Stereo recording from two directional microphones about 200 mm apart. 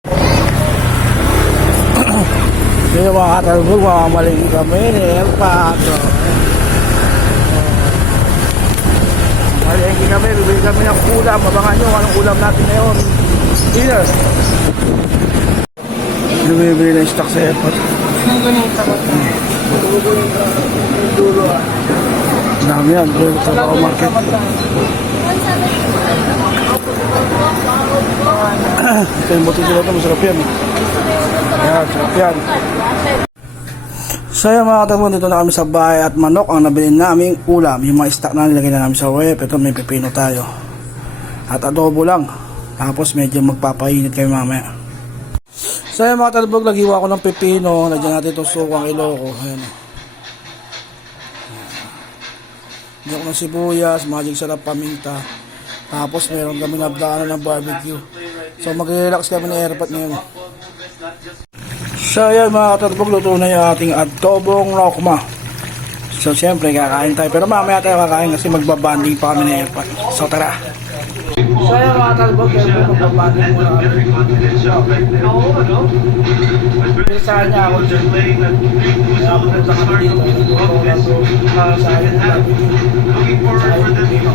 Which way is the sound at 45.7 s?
20° left (ahead or behind).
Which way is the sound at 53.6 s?
20° left (ahead or behind).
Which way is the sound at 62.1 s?
10° left (ahead or behind).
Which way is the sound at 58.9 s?
20° left (ahead or behind).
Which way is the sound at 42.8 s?
5° left (ahead or behind).